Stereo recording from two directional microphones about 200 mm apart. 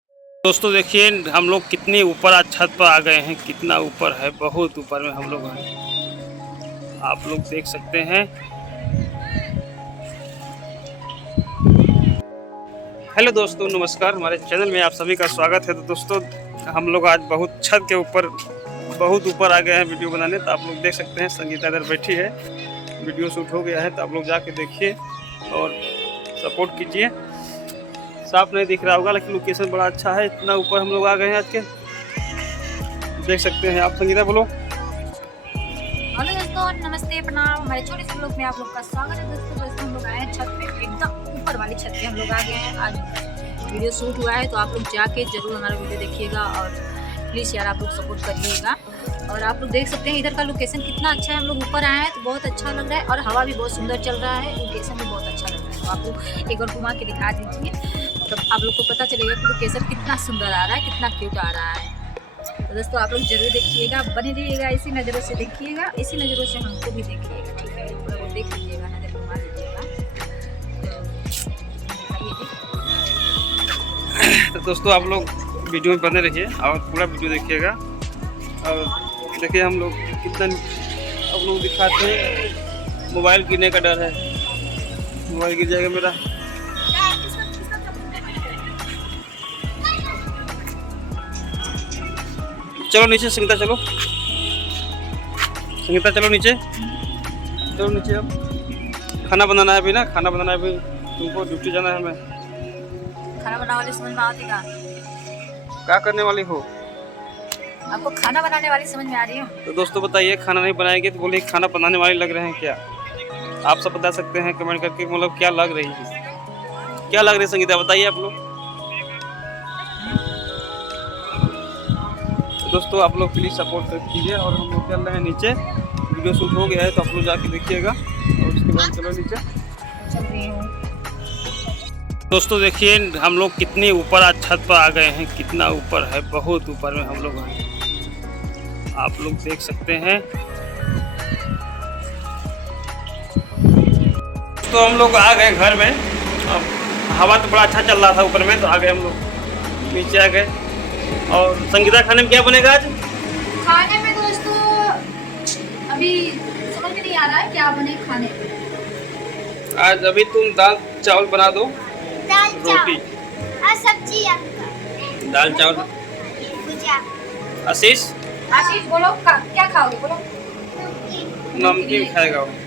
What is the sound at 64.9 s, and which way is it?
Speech, centre (ahead or behind).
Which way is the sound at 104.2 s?
10° right (ahead or behind).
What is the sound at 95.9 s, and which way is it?
Speech, centre (ahead or behind).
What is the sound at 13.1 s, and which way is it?
Speech, centre (ahead or behind).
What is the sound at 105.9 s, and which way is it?
Speech, centre (ahead or behind).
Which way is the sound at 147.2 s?
5° right (ahead or behind).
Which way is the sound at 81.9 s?
45° left (ahead or behind).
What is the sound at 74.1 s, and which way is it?
Speech, centre (ahead or behind).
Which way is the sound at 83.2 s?
25° right (ahead or behind).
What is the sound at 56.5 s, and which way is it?
Speech, centre (ahead or behind).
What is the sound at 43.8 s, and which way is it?
Speech, centre (ahead or behind).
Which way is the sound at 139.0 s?
5° right (ahead or behind).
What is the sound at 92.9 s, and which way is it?
Speech, centre (ahead or behind).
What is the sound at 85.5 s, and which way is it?
Speech, 15° right (ahead or behind).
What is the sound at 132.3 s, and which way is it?
Speech, 5° right (ahead or behind).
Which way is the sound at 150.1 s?
5° right (ahead or behind).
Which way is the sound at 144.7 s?
5° right (ahead or behind).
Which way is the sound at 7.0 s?
10° right (ahead or behind).